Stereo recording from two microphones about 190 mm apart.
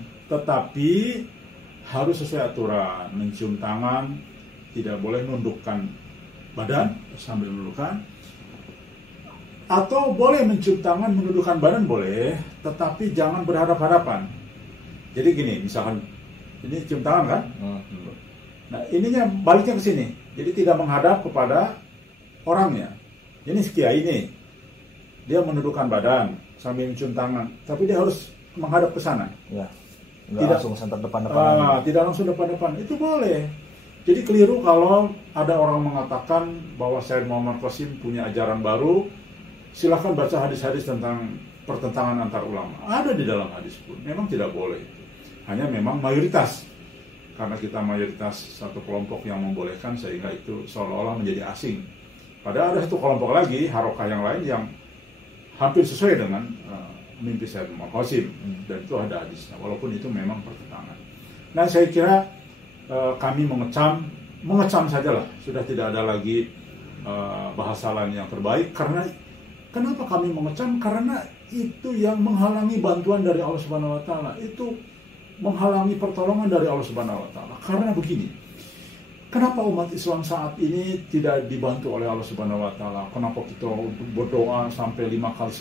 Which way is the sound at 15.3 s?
15° right (ahead or behind).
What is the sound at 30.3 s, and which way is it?
A man's voice, 15° left (ahead or behind).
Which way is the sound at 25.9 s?
15° right (ahead or behind).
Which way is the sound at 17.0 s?
15° right (ahead or behind).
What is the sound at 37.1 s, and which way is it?
A man's voice, 15° right (ahead or behind).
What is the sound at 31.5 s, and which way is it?
A man's voice, 15° right (ahead or behind).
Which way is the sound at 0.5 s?
15° right (ahead or behind).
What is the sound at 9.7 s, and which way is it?
A man's voice, 15° right (ahead or behind).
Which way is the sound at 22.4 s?
15° right (ahead or behind).